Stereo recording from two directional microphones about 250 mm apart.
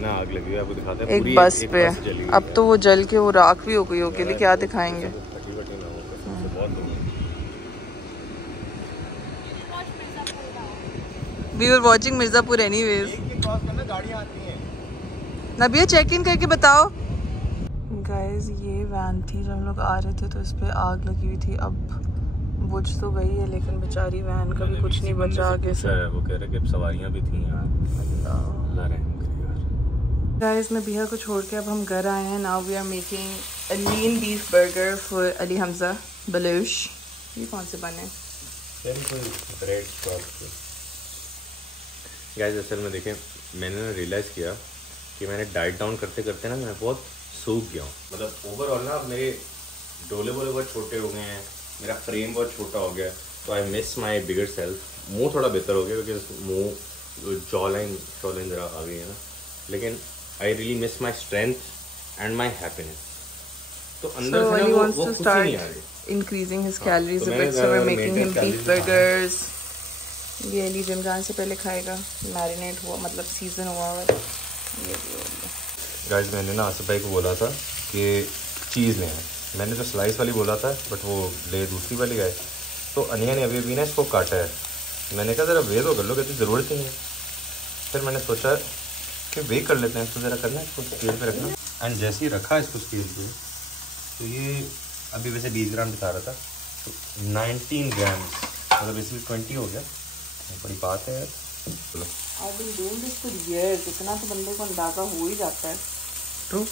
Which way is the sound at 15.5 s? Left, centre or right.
Centre.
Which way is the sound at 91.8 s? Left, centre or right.
Centre.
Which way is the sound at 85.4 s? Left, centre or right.
Centre.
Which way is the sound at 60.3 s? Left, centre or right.
Centre.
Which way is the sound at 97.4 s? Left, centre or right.
Centre.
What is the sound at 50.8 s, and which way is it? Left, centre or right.
Speech, centre.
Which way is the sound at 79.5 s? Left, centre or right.
Centre.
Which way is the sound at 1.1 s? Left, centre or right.
Centre.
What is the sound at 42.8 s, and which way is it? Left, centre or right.
Speech, centre.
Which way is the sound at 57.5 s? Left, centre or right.
Centre.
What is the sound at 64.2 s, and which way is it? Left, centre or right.
Speech, centre.